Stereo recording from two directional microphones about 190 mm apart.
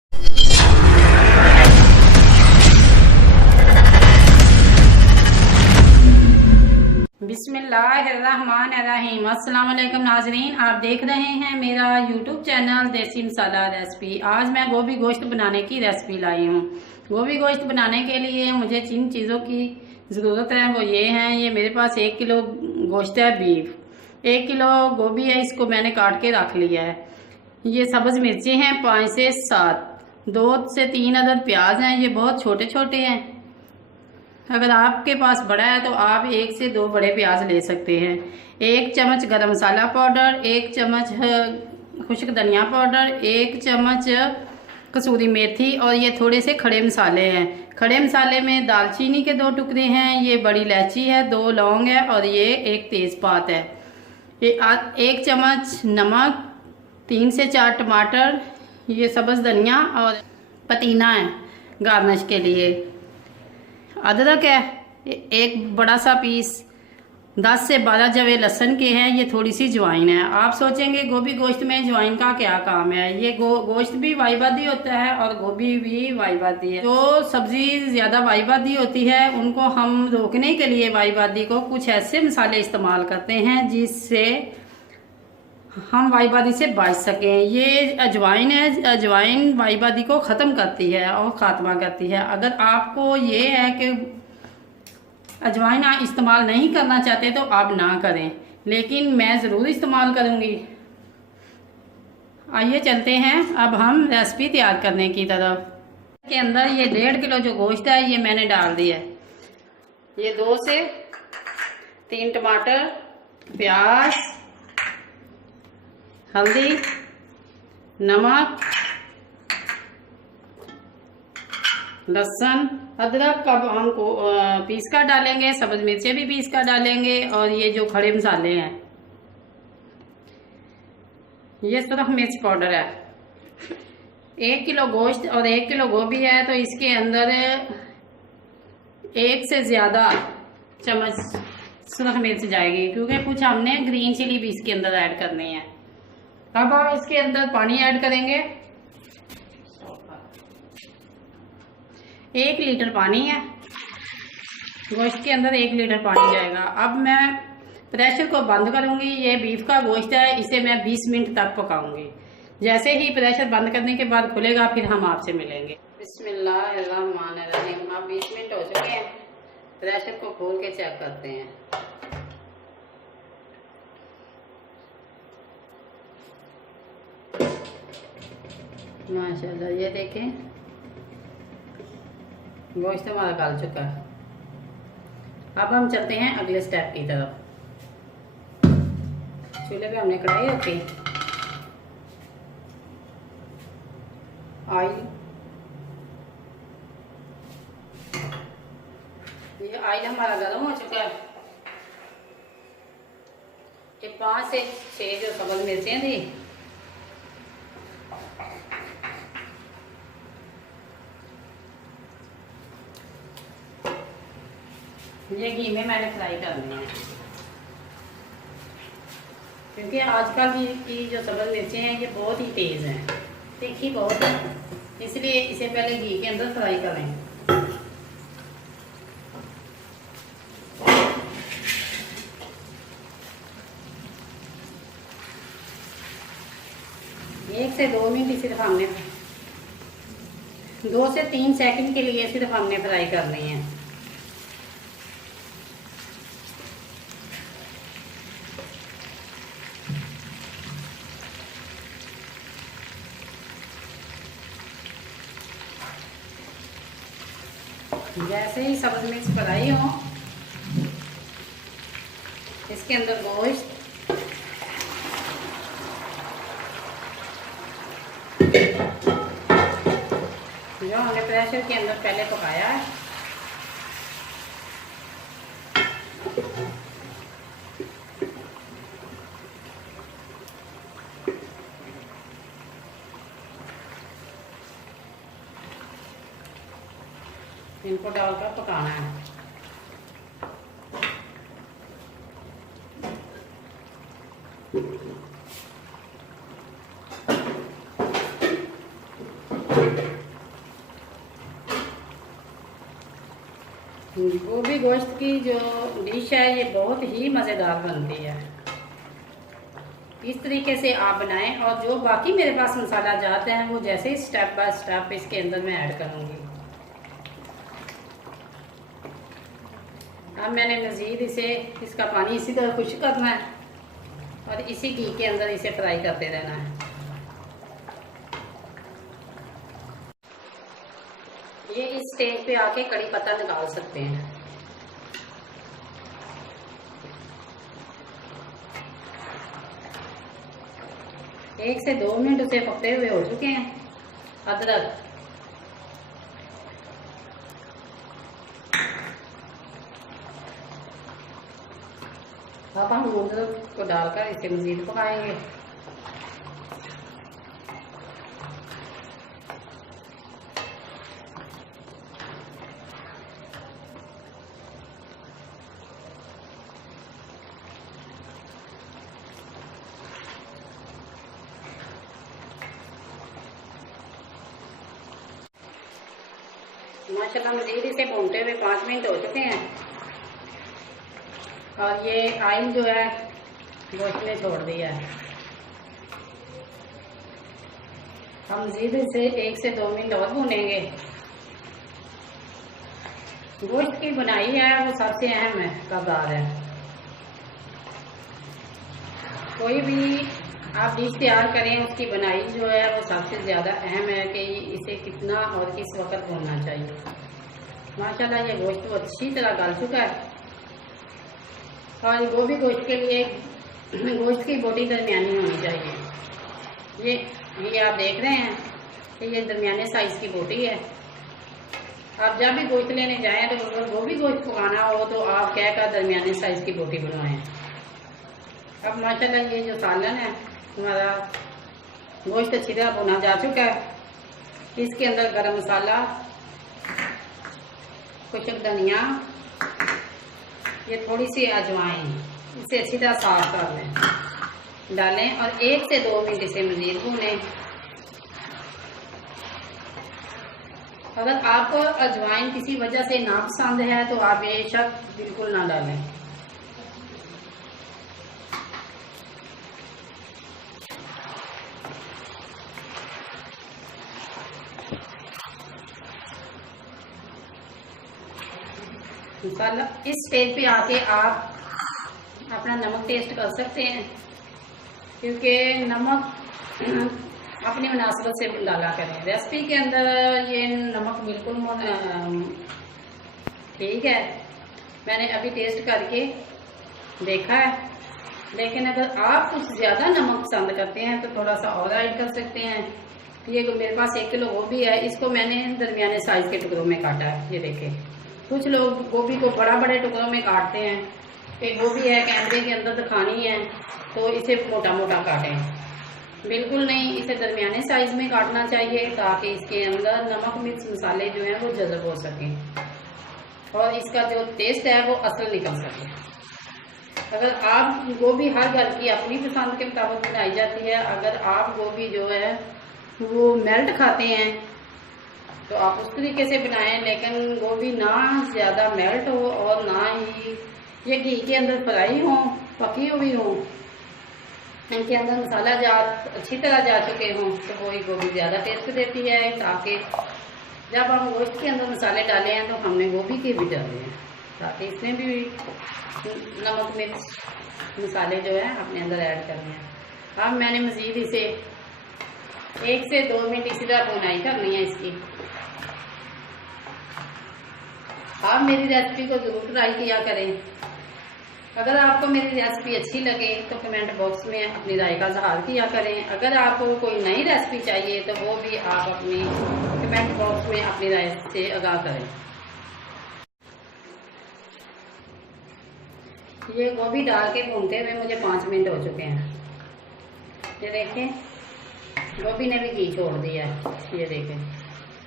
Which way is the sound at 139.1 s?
55° right (ahead or behind).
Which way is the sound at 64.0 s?
60° right (ahead or behind).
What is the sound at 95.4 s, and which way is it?
A woman's voice, 50° right (ahead or behind).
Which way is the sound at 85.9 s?
55° right (ahead or behind).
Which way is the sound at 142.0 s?
40° right (ahead or behind).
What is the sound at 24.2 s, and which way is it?
A woman's voice, 55° right (ahead or behind).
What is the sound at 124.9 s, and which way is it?
A woman's voice, 55° right (ahead or behind).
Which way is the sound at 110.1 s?
35° right (ahead or behind).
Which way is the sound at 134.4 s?
55° right (ahead or behind).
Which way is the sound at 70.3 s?
50° right (ahead or behind).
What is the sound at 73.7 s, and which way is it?
A woman's voice, 60° right (ahead or behind).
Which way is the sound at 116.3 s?
55° right (ahead or behind).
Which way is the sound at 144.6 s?
45° right (ahead or behind).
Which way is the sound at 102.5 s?
45° right (ahead or behind).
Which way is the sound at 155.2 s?
50° right (ahead or behind).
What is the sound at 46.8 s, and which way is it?
A woman's voice, 55° right (ahead or behind).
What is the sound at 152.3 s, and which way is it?
A woman's voice, 50° right (ahead or behind).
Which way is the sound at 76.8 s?
50° right (ahead or behind).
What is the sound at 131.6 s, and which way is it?
A woman's voice, 55° right (ahead or behind).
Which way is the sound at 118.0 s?
50° right (ahead or behind).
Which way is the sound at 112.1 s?
50° right (ahead or behind).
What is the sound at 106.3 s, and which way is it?
A woman's voice, 50° right (ahead or behind).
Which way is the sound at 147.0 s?
55° right (ahead or behind).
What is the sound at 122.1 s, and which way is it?
A woman's voice, 45° right (ahead or behind).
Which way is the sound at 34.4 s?
55° right (ahead or behind).